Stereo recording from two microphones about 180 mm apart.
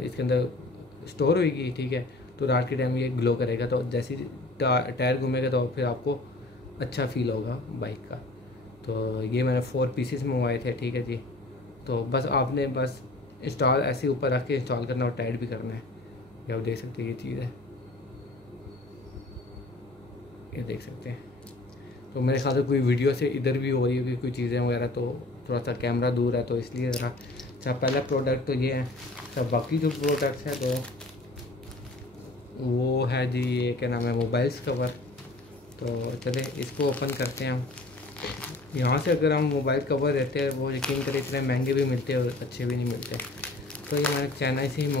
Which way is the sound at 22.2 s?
70° left (ahead or behind).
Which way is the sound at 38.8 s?
65° left (ahead or behind).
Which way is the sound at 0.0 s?
65° left (ahead or behind).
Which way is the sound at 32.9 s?
65° left (ahead or behind).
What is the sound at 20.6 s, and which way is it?
Speech, 65° left (ahead or behind).